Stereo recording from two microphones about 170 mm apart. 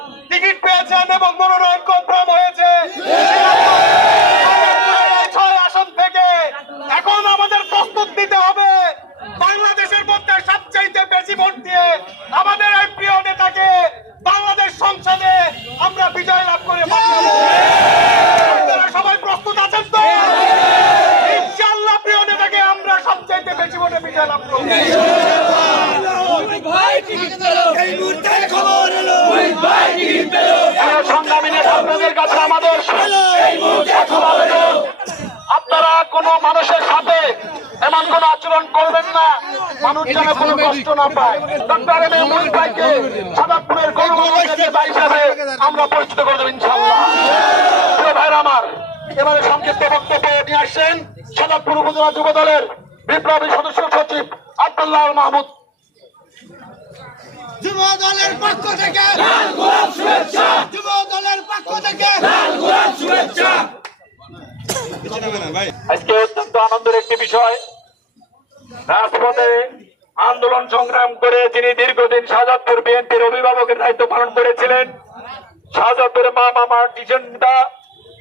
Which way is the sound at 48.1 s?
Centre (ahead or behind).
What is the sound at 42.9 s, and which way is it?
Speech, 20° right (ahead or behind).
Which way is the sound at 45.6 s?
30° right (ahead or behind).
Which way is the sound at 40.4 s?
55° left (ahead or behind).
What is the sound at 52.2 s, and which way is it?
A man's voice, 30° left (ahead or behind).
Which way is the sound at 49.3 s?
55° left (ahead or behind).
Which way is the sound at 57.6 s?
50° left (ahead or behind).